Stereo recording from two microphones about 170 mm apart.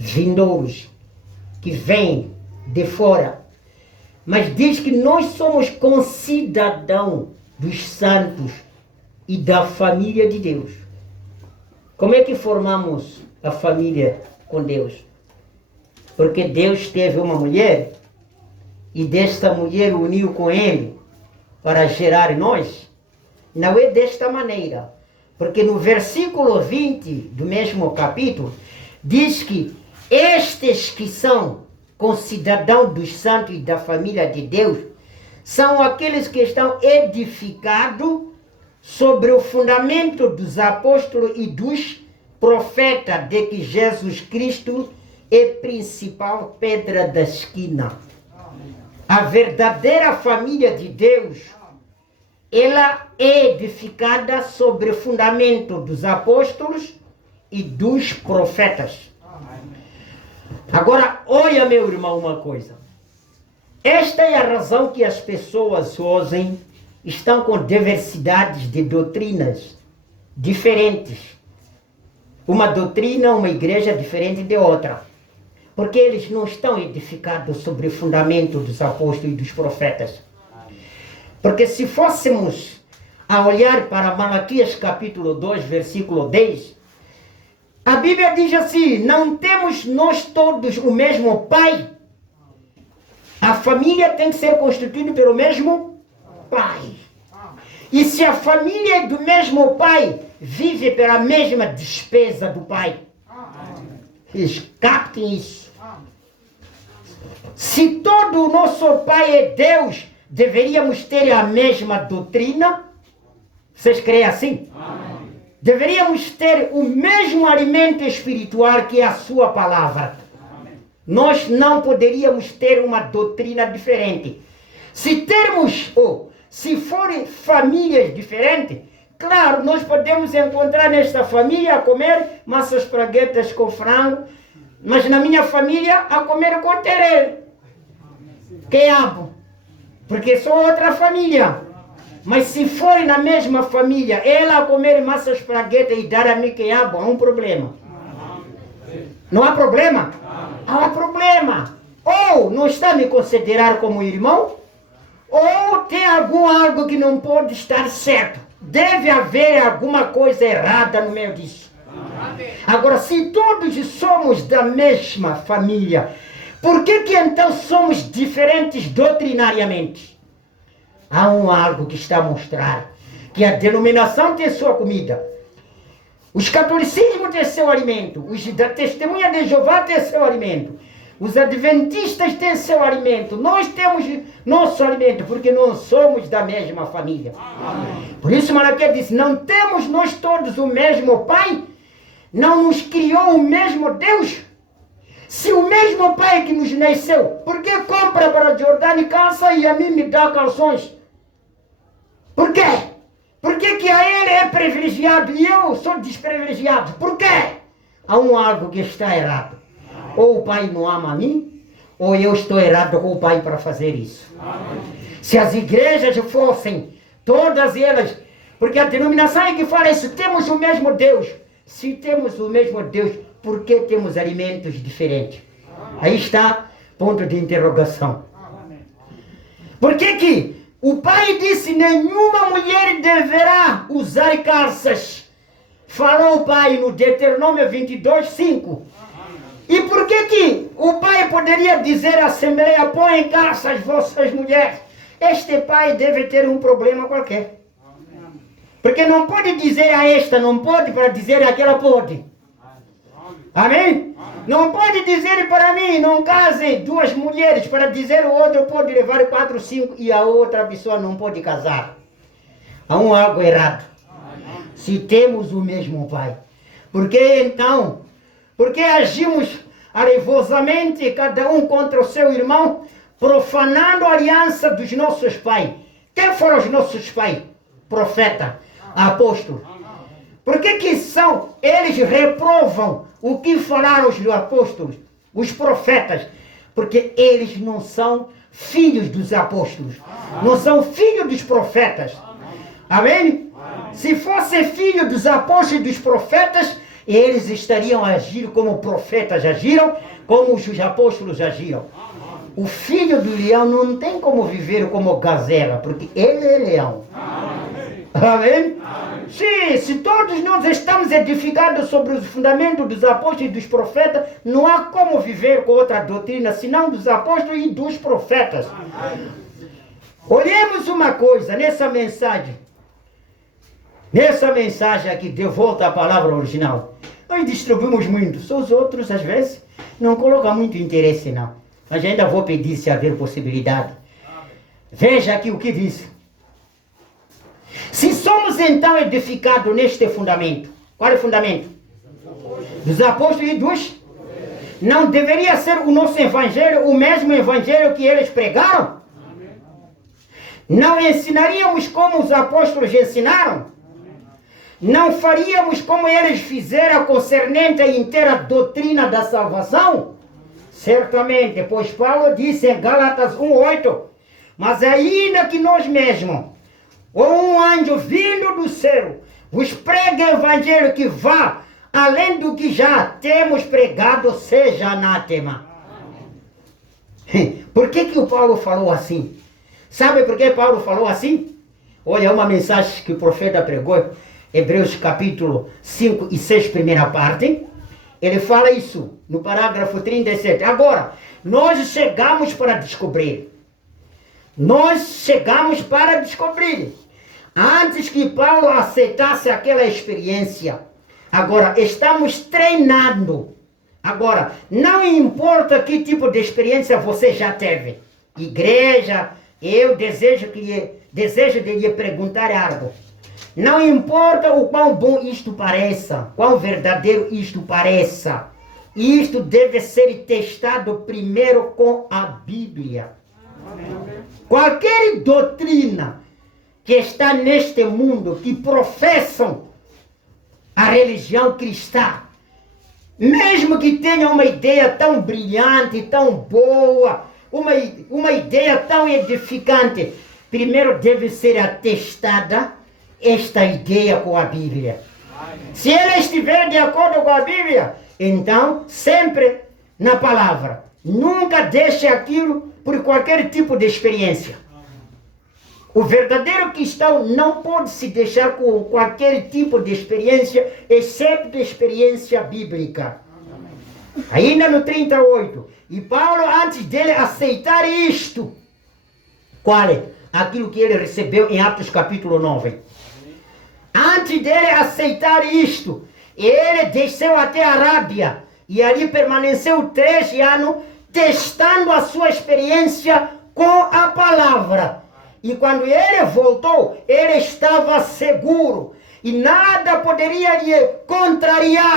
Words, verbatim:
vindouros, que vêm de fora. Mas diz que nós somos concidadãos dos santos e da família de Deus. Como é que formamos a família com Deus? Porque Deus teve uma mulher e desta mulher uniu com ele para gerar nós. Não é desta maneira, porque no versículo vinte do mesmo capítulo diz que estes que são concidadãos dos santos e da família de Deus são aqueles que estão edificados sobre o fundamento dos apóstolos e dos profetas, de que Jesus Cristo é principal pedra da esquina. A verdadeira família de Deus, ela é edificada sobre o fundamento dos apóstolos e dos profetas. Agora, olha, meu irmão, uma coisa. Esta é a razão que as pessoas hoje estão com diversidades de doutrinas diferentes. Uma doutrina, uma igreja diferente de outra. Porque eles não estão edificados sobre o fundamento dos apóstolos e dos profetas. Porque se fôssemos a olhar para Malaquias capítulo dois, versículo dez, a Bíblia diz assim: não temos nós todos o mesmo Pai? A família tem que ser constituída pelo mesmo Pai. E se a família é do mesmo Pai, vive pela mesma despesa do Pai. Eles captem isso. Se todo o nosso Pai é Deus, deveríamos ter a mesma doutrina? Vocês creem assim? Amém. Deveríamos ter o mesmo alimento espiritual que é a sua palavra. Amém. Nós não poderíamos ter uma doutrina diferente. Se termos, ou se forem famílias diferentes, claro, nós podemos encontrar nesta família a comer massas praguetas com frango, mas na minha família a comer com tererê. Quiabo. Porque sou outra família. Mas se for na mesma família, ela a comer massas praguetas e dar a mim quiabo, há um problema. Não há problema? Há problema. Ou não está me considerar como irmão, ou tem algum algo que não pode estar certo. Deve haver alguma coisa errada no meio disso. Agora, se todos somos da mesma família, por que que então somos diferentes doutrinariamente? Há um algo que está a mostrar que a denominação tem sua comida, os catolicismos têm seu alimento, os da Testemunha de Jeová têm seu alimento, os adventistas têm seu alimento, nós temos nosso alimento, porque não somos da mesma família. Amém. Por isso Malaquias diz: não temos nós todos o mesmo Pai? Não nos criou o mesmo Deus? Se o mesmo Pai que nos nasceu, por que compra para Jordânia calça e a mim me dá calções? Por quê? Por que que a ele é privilegiado e eu sou desprivilegiado? Por quê? Há um algo que está errado. Ou o Pai não ama a mim, ou eu estou errado com o Pai para fazer isso. Amém. Se as igrejas fossem, todas elas, porque a denominação é que fala isso, temos o mesmo Deus. Se temos o mesmo Deus, por que temos alimentos diferentes? Aí está ponto de interrogação. Por que que o Pai disse: nenhuma mulher deverá usar calças? Falou o Pai no Deuteronômio vinte e dois, cinco. E por que que o Pai poderia dizer à Assembleia: põem calças vossas mulheres? Este Pai deve ter um problema qualquer. Porque não pode dizer a esta não pode para dizer àquela pode. Amém? Não pode dizer para mim: não case duas mulheres, para dizer o outro pode levar quatro, cinco e a outra pessoa não pode casar. Há um algo errado. Se temos o mesmo Pai. Por que então? Porque agimos alevosamente, cada um contra o seu irmão, profanando a aliança dos nossos pais. Quem foram os nossos pais? Profeta, apóstolo. Por que que são? Eles reprovam o que falaram os apóstolos, os profetas. Porque eles não são filhos dos apóstolos. Não são filhos dos profetas. Amém? Se fossem filhos dos apóstolos e dos profetas, eles estariam agindo como profetas agiram, como os apóstolos agiram. O filho do leão não tem como viver como gazela, porque ele é leão. Amém? Amém? Amém. Sim, se todos nós estamos edificados sobre os fundamentos dos apóstolos e dos profetas, não há como viver com outra doutrina, senão dos apóstolos e dos profetas. Amém. Olhemos uma coisa nessa mensagem. Nessa mensagem aqui, de volta à palavra original. Nós distribuímos muito. Só os outros, às vezes, não colocam muito interesse, não. Mas ainda vou pedir se haver possibilidade. Veja aqui o que diz. Se somos então edificados neste fundamento. Qual é o fundamento? Dos apóstolos e dos... Não deveria ser o nosso evangelho o mesmo evangelho que eles pregaram? Não ensinaríamos como os apóstolos ensinaram? Não faríamos como eles fizeram concernente à inteira doutrina da salvação? Certamente, pois Paulo disse em Gálatas um, oito, mas ainda que nós mesmos, ou um anjo vindo do céu, vos pregue o evangelho que vá além do que já temos pregado, seja anátema. Por que que o Paulo falou assim? Sabe por que Paulo falou assim? Olha, uma mensagem que o profeta pregou, Hebreus capítulo cinco e seis, primeira parte. Ele fala isso no parágrafo trinta e sete. Agora, nós chegamos para descobrir. Nós chegamos para descobrir. Antes que Paulo aceitasse aquela experiência. Agora, estamos treinando. Agora, não importa que tipo de experiência você já teve. Igreja, eu desejo, que, desejo de lhe perguntar algo. Não importa o quão bom isto pareça, quão verdadeiro isto pareça. Isto deve ser testado primeiro com a Bíblia. Amém. Qualquer doutrina que está neste mundo, que professam a religião cristã, mesmo que tenha uma ideia tão brilhante, tão boa, uma, uma ideia tão edificante, primeiro deve ser atestada esta ideia com a Bíblia. Se ela estiver de acordo com a Bíblia, então sempre na palavra. Nunca deixe aquilo por qualquer tipo de experiência. O verdadeiro cristão não pode se deixar com qualquer tipo de experiência, exceto experiência bíblica. Ainda no trinta e oito. E Paulo, antes dele aceitar isto, qual é? Aquilo que ele recebeu em Atos capítulo nove. Antes dele aceitar isto, ele desceu até a Arábia e ali permaneceu três anos testando a sua experiência com a palavra. E quando ele voltou, ele estava seguro e nada poderia lhe contrariar.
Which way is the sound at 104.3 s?
45° left (ahead or behind).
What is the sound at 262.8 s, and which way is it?
A man's voice, 45° left (ahead or behind).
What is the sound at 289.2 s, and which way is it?
Speech, 45° left (ahead or behind).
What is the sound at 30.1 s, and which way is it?
A woman's voice, 45° left (ahead or behind).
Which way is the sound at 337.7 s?
45° left (ahead or behind).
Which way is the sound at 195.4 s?
45° left (ahead or behind).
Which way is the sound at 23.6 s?
45° left (ahead or behind).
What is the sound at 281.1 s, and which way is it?
Speech, 45° left (ahead or behind).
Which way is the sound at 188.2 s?
45° left (ahead or behind).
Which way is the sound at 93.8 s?
45° left (ahead or behind).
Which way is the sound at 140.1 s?
45° left (ahead or behind).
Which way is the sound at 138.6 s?
45° left (ahead or behind).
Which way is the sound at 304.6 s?
45° left (ahead or behind).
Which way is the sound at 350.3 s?
45° left (ahead or behind).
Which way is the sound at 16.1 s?
45° left (ahead or behind).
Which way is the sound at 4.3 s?
45° left (ahead or behind).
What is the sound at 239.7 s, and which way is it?
Speech, 45° left (ahead or behind).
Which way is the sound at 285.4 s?
45° left (ahead or behind).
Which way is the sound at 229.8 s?
45° left (ahead or behind).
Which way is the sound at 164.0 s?
45° left (ahead or behind).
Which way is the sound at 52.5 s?
45° left (ahead or behind).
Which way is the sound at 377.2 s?
45° left (ahead or behind).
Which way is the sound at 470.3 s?
45° left (ahead or behind).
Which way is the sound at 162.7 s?
45° left (ahead or behind).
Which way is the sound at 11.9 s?
45° left (ahead or behind).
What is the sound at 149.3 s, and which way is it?
Speech, 45° left (ahead or behind).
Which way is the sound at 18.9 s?
45° left (ahead or behind).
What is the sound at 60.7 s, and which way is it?
Speech, 45° left (ahead or behind).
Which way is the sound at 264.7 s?
45° left (ahead or behind).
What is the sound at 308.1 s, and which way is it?
Speech, 45° left (ahead or behind).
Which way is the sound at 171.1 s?
45° left (ahead or behind).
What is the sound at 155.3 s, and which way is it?
Speech, 45° left (ahead or behind).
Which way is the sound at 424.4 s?
45° left (ahead or behind).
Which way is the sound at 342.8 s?
45° left (ahead or behind).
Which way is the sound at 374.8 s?
45° left (ahead or behind).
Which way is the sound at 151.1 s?
45° left (ahead or behind).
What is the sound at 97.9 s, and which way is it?
Speech, 45° left (ahead or behind).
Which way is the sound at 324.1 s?
45° left (ahead or behind).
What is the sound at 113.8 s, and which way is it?
Speech, 45° left (ahead or behind).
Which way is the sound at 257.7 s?
45° left (ahead or behind).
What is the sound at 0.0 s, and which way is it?
Speech, 45° left (ahead or behind).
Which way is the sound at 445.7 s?
45° left (ahead or behind).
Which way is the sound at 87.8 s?
45° left (ahead or behind).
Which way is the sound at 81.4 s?
45° left (ahead or behind).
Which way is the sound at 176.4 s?
45° left (ahead or behind).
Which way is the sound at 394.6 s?
45° left (ahead or behind).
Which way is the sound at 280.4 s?
45° left (ahead or behind).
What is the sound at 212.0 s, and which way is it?
Speech, 45° left (ahead or behind).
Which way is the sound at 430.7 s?
45° left (ahead or behind).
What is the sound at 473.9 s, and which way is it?
A woman's voice, 45° left (ahead or behind).